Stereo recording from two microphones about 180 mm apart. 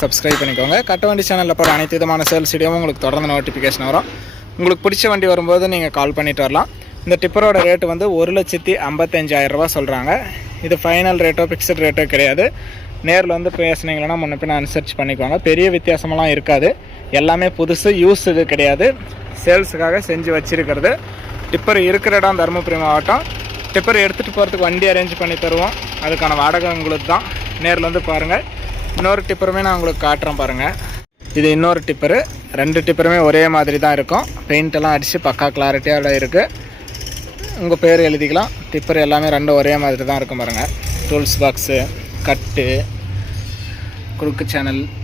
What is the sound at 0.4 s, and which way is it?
Speech, 25° left (ahead or behind).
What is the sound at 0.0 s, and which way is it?
Speech, 5° left (ahead or behind).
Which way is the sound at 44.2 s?
Centre (ahead or behind).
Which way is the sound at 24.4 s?
15° left (ahead or behind).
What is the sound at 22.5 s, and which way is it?
Speech, centre (ahead or behind).